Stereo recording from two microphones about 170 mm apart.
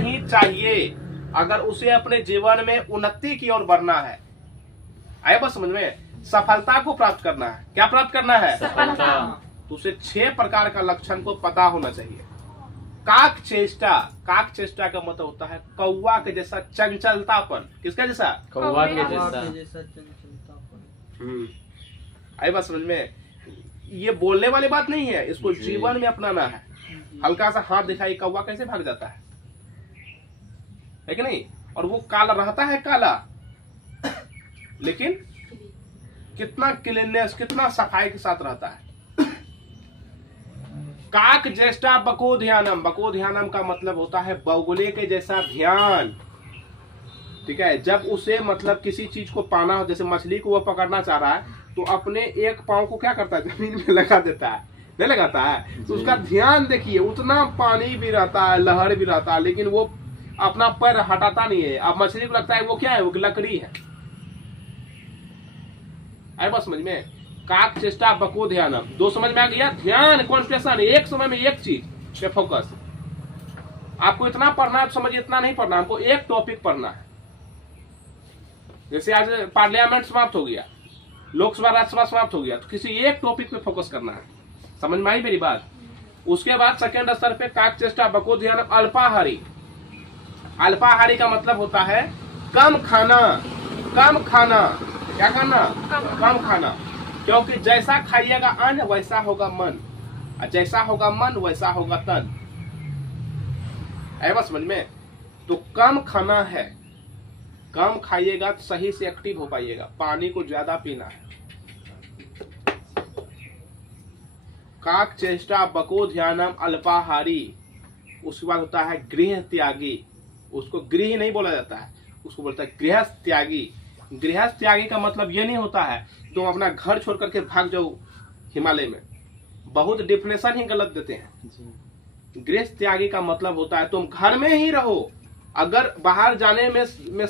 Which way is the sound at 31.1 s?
15° right (ahead or behind).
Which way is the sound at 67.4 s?
25° right (ahead or behind).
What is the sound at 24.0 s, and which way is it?
Speech, 15° right (ahead or behind).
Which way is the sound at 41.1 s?
25° right (ahead or behind).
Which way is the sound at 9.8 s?
20° right (ahead or behind).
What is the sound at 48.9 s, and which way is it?
Speech, 20° right (ahead or behind).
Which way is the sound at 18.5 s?
35° left (ahead or behind).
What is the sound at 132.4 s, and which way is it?
Speech, 25° right (ahead or behind).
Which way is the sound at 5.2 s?
15° right (ahead or behind).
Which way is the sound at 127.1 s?
20° right (ahead or behind).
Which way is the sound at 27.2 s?
15° right (ahead or behind).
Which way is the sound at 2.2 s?
15° right (ahead or behind).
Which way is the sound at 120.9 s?
25° right (ahead or behind).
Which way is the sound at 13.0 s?
15° right (ahead or behind).